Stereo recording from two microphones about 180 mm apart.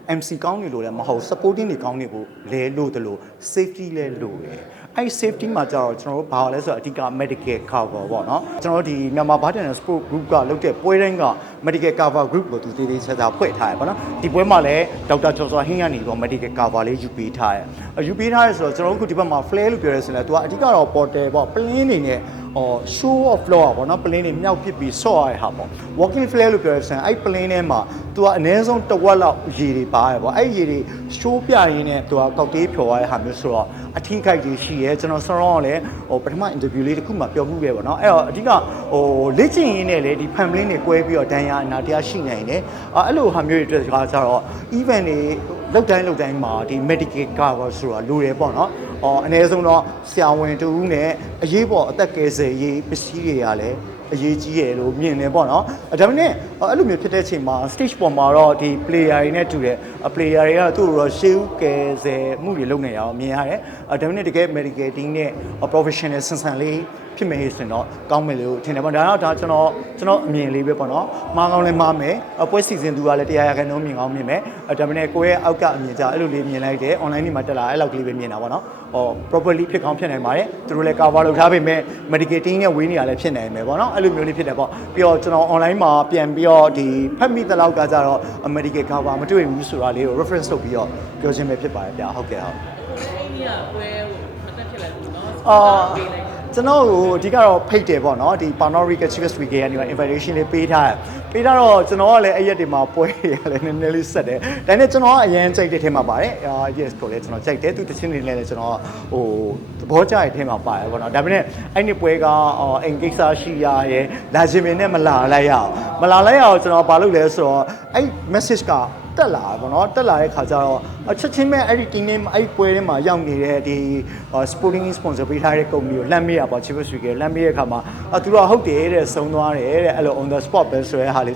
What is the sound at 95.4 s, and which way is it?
A man's voice, 10° right (ahead or behind).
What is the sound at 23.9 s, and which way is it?
A man's voice, 40° right (ahead or behind).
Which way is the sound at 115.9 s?
10° right (ahead or behind).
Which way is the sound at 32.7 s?
5° right (ahead or behind).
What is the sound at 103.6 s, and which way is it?
A man's voice, centre (ahead or behind).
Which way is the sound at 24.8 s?
5° right (ahead or behind).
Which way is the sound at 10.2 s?
15° right (ahead or behind).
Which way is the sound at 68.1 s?
Centre (ahead or behind).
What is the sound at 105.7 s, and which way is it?
A man's voice, 15° right (ahead or behind).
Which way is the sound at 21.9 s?
25° right (ahead or behind).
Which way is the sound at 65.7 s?
15° right (ahead or behind).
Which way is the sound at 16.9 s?
5° right (ahead or behind).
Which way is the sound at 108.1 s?
Centre (ahead or behind).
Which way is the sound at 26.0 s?
20° right (ahead or behind).